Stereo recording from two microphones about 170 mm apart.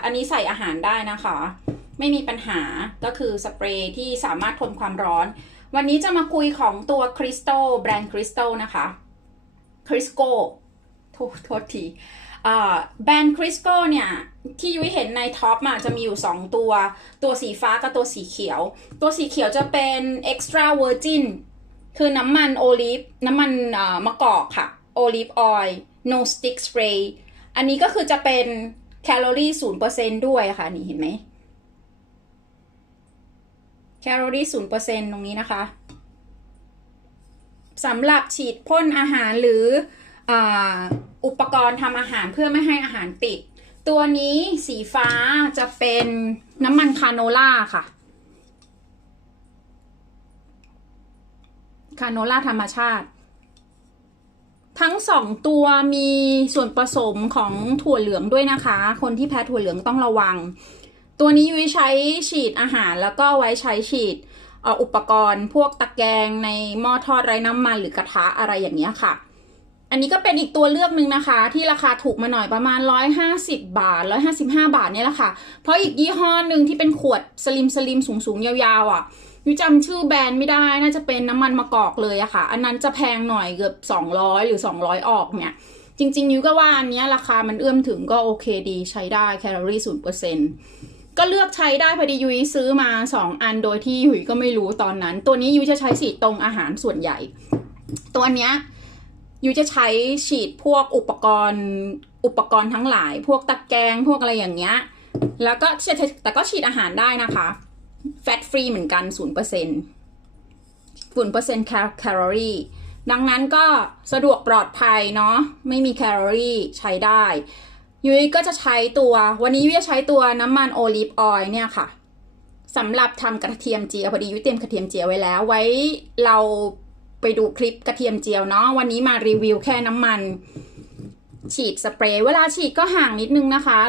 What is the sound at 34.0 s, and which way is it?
Speech, 40° right (ahead or behind).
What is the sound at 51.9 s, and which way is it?
A woman's voice, 20° right (ahead or behind).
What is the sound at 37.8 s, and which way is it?
A woman's voice, 45° right (ahead or behind).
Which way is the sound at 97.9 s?
30° right (ahead or behind).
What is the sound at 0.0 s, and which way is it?
A woman's voice, 35° right (ahead or behind).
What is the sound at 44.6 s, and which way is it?
Speech, 35° right (ahead or behind).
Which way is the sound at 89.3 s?
25° right (ahead or behind).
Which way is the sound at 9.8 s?
40° right (ahead or behind).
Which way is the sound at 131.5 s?
25° right (ahead or behind).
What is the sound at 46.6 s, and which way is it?
A woman's voice, 35° right (ahead or behind).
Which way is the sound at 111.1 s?
25° right (ahead or behind).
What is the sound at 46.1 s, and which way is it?
Speech, 60° right (ahead or behind).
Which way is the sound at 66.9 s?
25° right (ahead or behind).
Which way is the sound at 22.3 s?
40° right (ahead or behind).